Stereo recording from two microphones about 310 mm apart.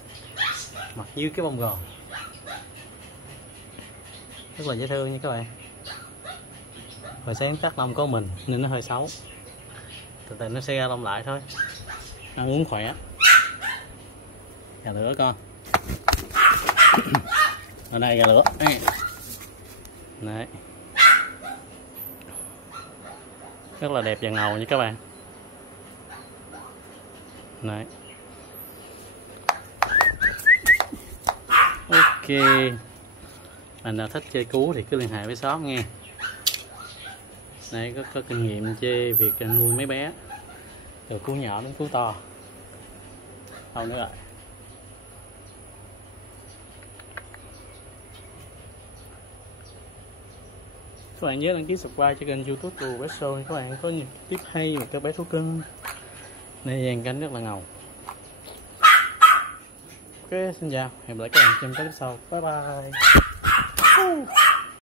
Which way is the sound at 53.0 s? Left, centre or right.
Centre.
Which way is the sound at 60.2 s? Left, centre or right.
Centre.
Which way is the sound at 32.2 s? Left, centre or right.
Centre.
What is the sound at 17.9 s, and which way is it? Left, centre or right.
A man's voice, left.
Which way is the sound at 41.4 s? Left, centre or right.
Centre.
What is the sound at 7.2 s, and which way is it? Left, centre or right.
Speech, centre.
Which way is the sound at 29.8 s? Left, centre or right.
Centre.